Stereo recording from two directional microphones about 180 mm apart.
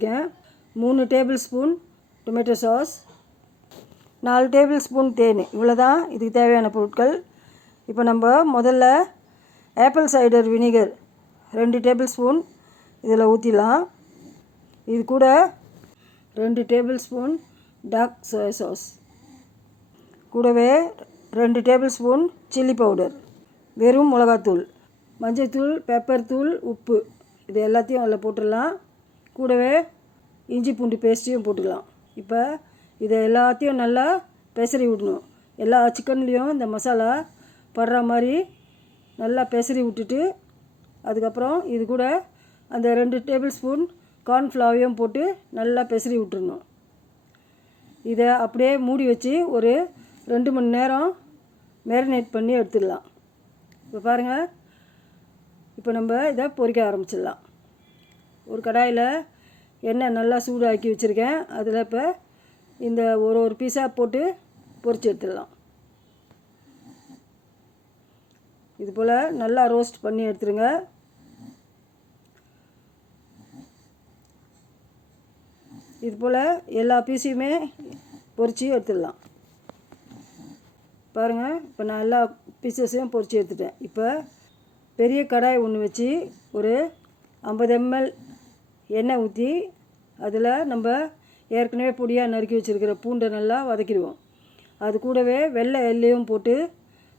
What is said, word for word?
மூணு table spoon tomato sauce, நாலு table spoon தேன். இவ்வளோ தான் இதுக்கு தேவையான பொருட்கள். இப்போ நம்ம முதல்ல ஆப்பிள் சைடர் வினிகர் ரெண்டு டேபிள் ஸ்பூன் இதில் ஊற்றிடலாம். இது கூட ரெண்டு table spoon dark soya sauce, கூடவே ரெண்டு டேபிள் ஸ்பூன் சில்லி பவுடர், வெறும் மிளகாத்தூள், மஞ்சள்தூள், பெப்பர் தூள், உப்பு, இது எல்லாத்தையும் அதில் போட்டுடலாம். கூடவே இஞ்சி பூண்டு பேஸ்ட்டையும் போட்டுக்கலாம். இப்போ இதை எல்லாத்தையும் நல்லா பெசரி விடணும். எல்லா சிக்கன்லேயும் இந்த மசாலா படுற மாதிரி நல்லா பெசரி விட்டுட்டு அதுக்கப்புறம் இது கூட அந்த ரெண்டு டேபிள் ஸ்பூன் கார்ன்ஃப்ளவரையும் போட்டு நல்லா பெசரி விட்டுறணும். இதை அப்படியே மூடி வச்சு ஒரு ரெண்டு மணி நேரம் மேரினேட் பண்ணி எடுத்துடலாம். இப்போ பாருங்கள், இப்போ நம்ம இதை பொரிக்க ஆரம்பிச்சிடலாம். ஒரு கடாயில் எண்ணெய் நல்லா சூடாக்கி வச்சுருக்கேன். அதில் இப்போ இந்த ஒரு ஒரு பீஸாக போட்டு பொரிச்சு எடுத்துடலாம். இது போல் நல்லா ரோஸ்ட் பண்ணி எடுத்துருங்க. இது போல் எல்லா பீஸையுமே பொரித்து எடுத்துடலாம். பாருங்கள், இப்போ நான் எல்லா பீசஸையும் பொரித்து எடுத்துட்டேன். இப்போ பெரிய கடாய் ஒன்று வச்சு ஒரு ஐம்பது எம்எல் எண்ணெய் ஊற்றி அதில் நம்ம ஏற்கனவே பொடியாக நறுக்கி வச்சுருக்கிற பூண்டை நல்லா வதக்கிடுவோம். அது கூடவே வெள்ளை எல்லையும் போட்டு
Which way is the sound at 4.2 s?
10° left (ahead or behind).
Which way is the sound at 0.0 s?
15° left (ahead or behind).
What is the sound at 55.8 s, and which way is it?
Speech, 10° left (ahead or behind).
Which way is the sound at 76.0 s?
10° left (ahead or behind).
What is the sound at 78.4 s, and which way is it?
Speech, 15° left (ahead or behind).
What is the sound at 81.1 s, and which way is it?
Speech, 15° left (ahead or behind).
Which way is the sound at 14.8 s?
10° left (ahead or behind).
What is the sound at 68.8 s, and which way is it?
Speech, 10° left (ahead or behind).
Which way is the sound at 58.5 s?
5° left (ahead or behind).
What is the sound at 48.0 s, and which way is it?
Speech, 10° left (ahead or behind).